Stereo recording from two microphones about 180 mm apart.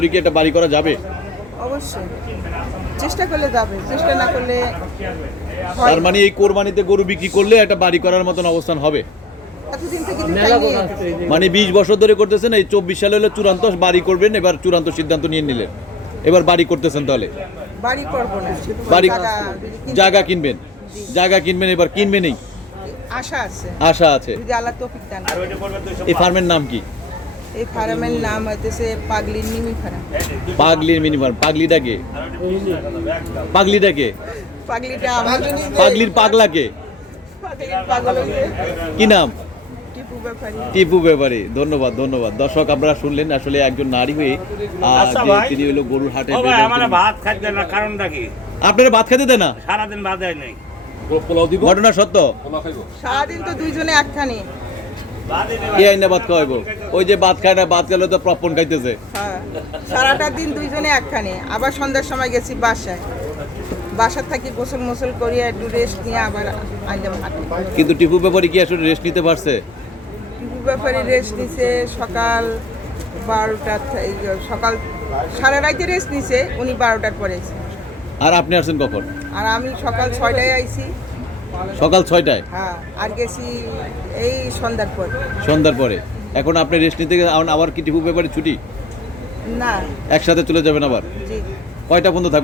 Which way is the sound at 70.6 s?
10° right (ahead or behind).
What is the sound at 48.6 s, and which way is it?
Speech, 45° left (ahead or behind).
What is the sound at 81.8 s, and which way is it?
A man's voice, 35° left (ahead or behind).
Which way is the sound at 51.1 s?
50° left (ahead or behind).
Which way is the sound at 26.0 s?
40° left (ahead or behind).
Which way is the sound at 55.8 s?
40° left (ahead or behind).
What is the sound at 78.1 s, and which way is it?
A man's voice, 40° left (ahead or behind).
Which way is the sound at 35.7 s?
35° left (ahead or behind).